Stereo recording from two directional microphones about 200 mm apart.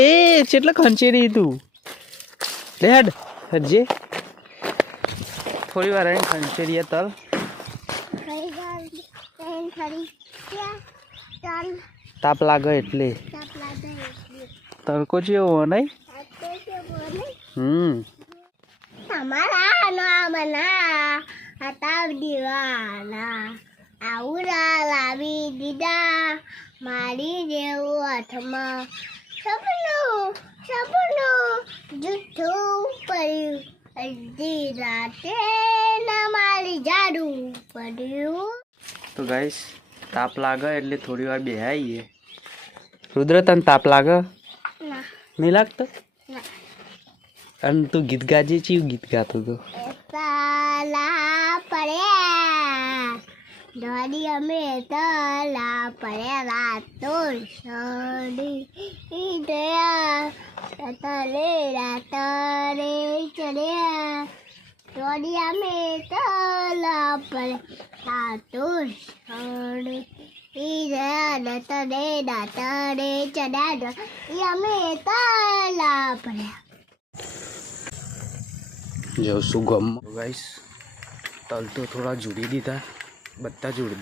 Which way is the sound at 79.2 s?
20° left (ahead or behind).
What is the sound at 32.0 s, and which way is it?
Child singing, 10° left (ahead or behind).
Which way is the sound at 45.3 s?
25° left (ahead or behind).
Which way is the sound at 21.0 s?
5° left (ahead or behind).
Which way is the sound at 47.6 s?
25° left (ahead or behind).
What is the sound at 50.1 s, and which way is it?
Child singing, centre (ahead or behind).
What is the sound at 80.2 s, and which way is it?
Child singing, centre (ahead or behind).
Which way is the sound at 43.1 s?
5° left (ahead or behind).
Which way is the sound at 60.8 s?
5° right (ahead or behind).